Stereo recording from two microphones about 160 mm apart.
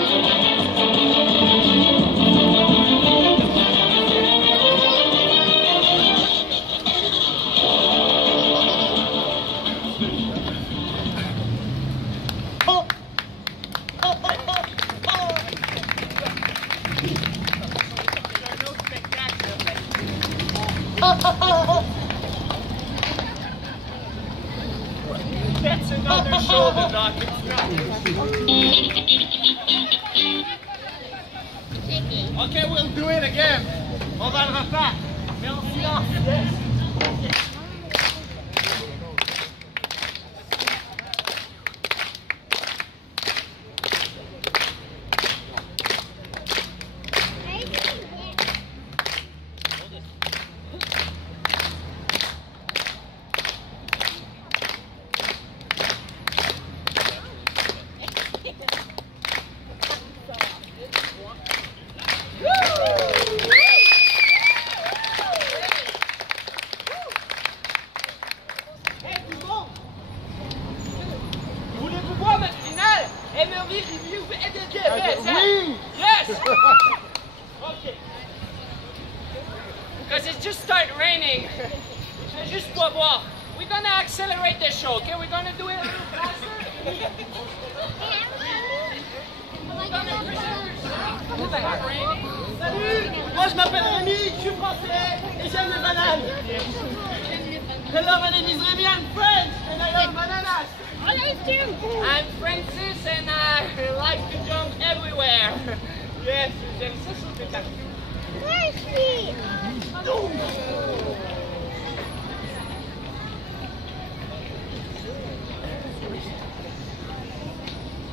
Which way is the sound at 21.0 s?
5° left (ahead or behind).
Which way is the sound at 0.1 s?
10° left (ahead or behind).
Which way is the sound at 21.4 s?
20° left (ahead or behind).